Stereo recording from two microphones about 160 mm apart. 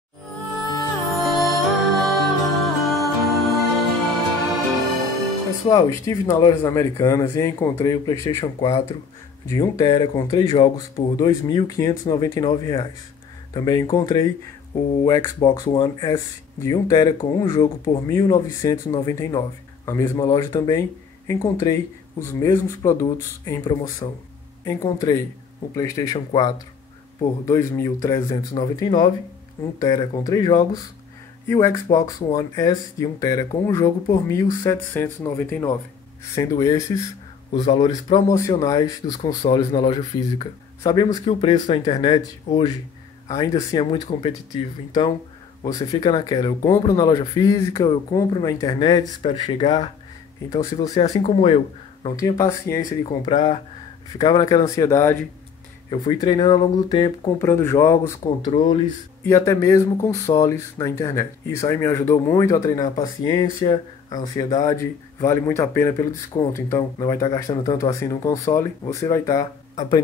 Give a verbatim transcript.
Pessoal, estive na Lojas Americanas e encontrei o PlayStation quatro de um tera com três jogos por dois mil quinhentos e noventa e nove reais. Também encontrei o Xbox One S de um tera com um jogo por mil novecentos e noventa e nove reais. Na mesma loja também encontrei os mesmos produtos em promoção. Encontrei o PlayStation quatro por dois mil trezentos e noventa e nove reais, um tera com três jogos, e o Xbox One S de um tera com um jogo por mil setecentos e noventa e nove reais, sendo esses os valores promocionais dos consoles na loja física. Sabemos que o preço na internet hoje ainda assim é muito competitivo, então você fica naquela, eu compro na loja física, eu compro na internet, espero chegar. Então se você, assim como eu, não tinha paciência de comprar, ficava naquela ansiedade, eu fui treinando ao longo do tempo, comprando jogos, controles e até mesmo consoles na internet. Isso aí me ajudou muito a treinar a paciência, a ansiedade, vale muito a pena pelo desconto. Então não vai estar gastando tanto assim no console, você vai estar aprendendo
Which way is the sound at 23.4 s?
25° left (ahead or behind).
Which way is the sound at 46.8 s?
25° left (ahead or behind).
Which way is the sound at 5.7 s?
20° left (ahead or behind).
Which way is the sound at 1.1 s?
Centre (ahead or behind).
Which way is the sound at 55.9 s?
30° left (ahead or behind).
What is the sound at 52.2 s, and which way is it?
Speech, 20° left (ahead or behind).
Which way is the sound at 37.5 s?
35° left (ahead or behind).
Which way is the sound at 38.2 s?
20° left (ahead or behind).